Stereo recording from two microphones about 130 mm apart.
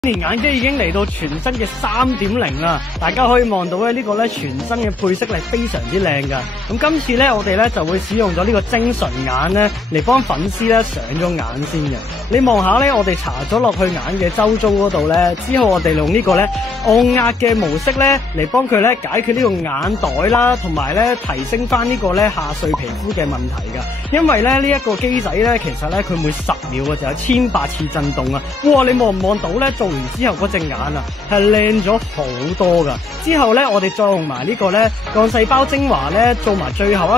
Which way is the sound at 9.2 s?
25° left (ahead or behind).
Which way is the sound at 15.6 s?
Centre (ahead or behind).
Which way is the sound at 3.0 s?
25° left (ahead or behind).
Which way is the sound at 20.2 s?
25° left (ahead or behind).